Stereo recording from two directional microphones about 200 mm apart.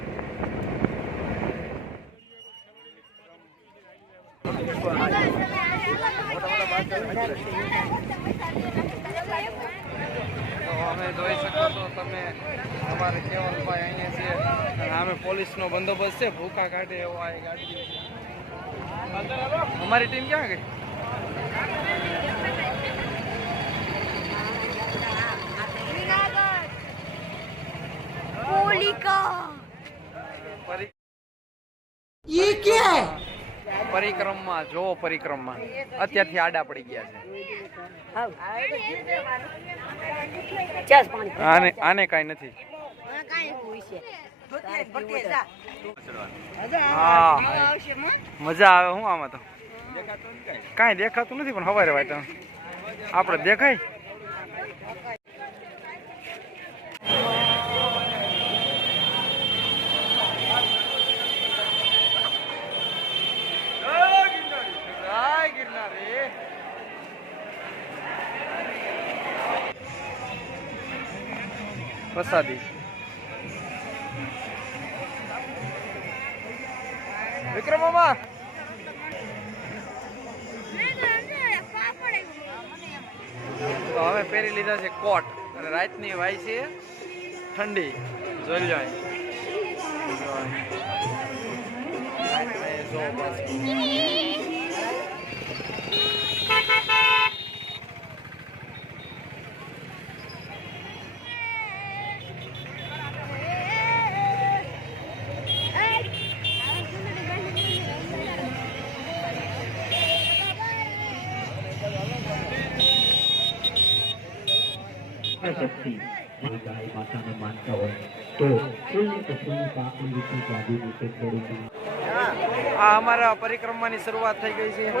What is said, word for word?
અમે જોઈ શકો છો તમે અમારે કેવલભાઈ અહીંયા છે અને અમે પોલીસનો બંદોબસ્ત છે ભૂખા કાઢે એવો આ ગાડી અમારી ટીમ ક્યાં ગઈ પરિક્રમા જો પરિક્રમા અત્યારથી આડા પડી ગયા છે આને આને કઈ નથી હા મજા આવે હું આમાં તો કઈ દેખાતું નથી પણ હવારે વાય આપડે દેખાય પ્રસાદી વિક્રમ મામા તો હવે પહેરી લીધા છે કોટ અને રાતની વાય છે ઠંડી જોઈ લો शक्ति गाय माता ने मानता हो तो आ हमारा परिक्रमा की शुरुआत થઈ ગઈ છે।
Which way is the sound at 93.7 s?
5° left (ahead or behind).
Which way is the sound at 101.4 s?
40° left (ahead or behind).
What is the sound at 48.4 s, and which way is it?
Speech, centre (ahead or behind).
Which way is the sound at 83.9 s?
5° left (ahead or behind).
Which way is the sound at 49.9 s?
30° left (ahead or behind).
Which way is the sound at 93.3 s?
25° left (ahead or behind).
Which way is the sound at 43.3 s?
60° left (ahead or behind).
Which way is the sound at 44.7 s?
90° left.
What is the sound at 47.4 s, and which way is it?
Speech, 40° left (ahead or behind).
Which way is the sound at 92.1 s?
10° right (ahead or behind).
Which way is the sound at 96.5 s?
15° left (ahead or behind).